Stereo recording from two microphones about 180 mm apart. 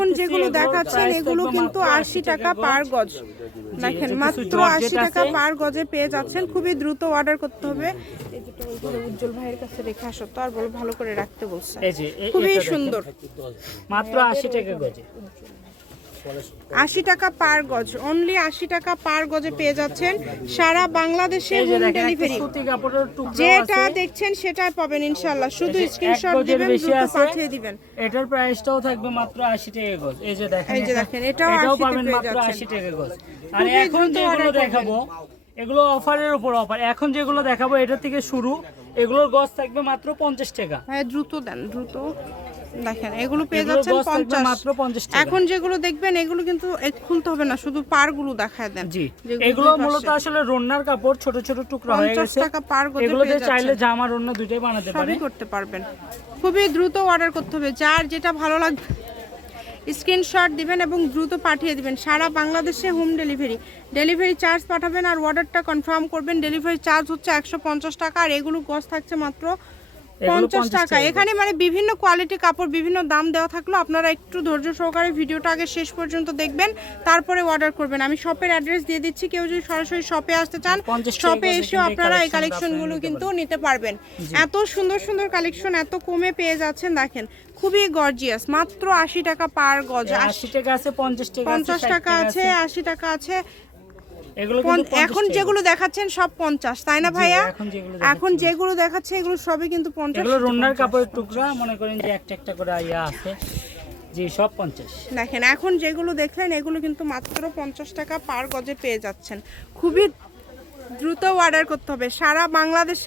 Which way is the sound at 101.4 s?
55° left (ahead or behind).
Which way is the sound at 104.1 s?
40° left (ahead or behind).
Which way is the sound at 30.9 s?
5° right (ahead or behind).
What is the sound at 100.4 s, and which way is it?
Speech, 5° left (ahead or behind).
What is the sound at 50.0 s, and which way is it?
Speech, 10° left (ahead or behind).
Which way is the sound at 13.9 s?
15° left (ahead or behind).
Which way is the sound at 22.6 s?
25° left (ahead or behind).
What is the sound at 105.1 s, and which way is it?
Speech, 5° right (ahead or behind).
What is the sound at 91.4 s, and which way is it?
Speech, 5° right (ahead or behind).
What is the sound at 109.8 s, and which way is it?
Speech, 10° right (ahead or behind).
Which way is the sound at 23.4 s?
Centre (ahead or behind).